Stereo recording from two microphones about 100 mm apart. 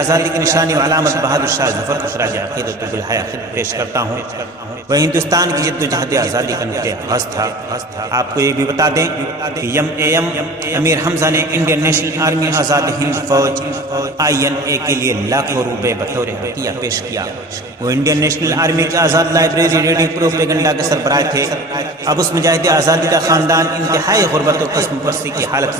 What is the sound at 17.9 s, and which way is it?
A man's voice, 35° right (ahead or behind).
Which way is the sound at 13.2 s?
35° right (ahead or behind).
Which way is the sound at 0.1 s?
30° right (ahead or behind).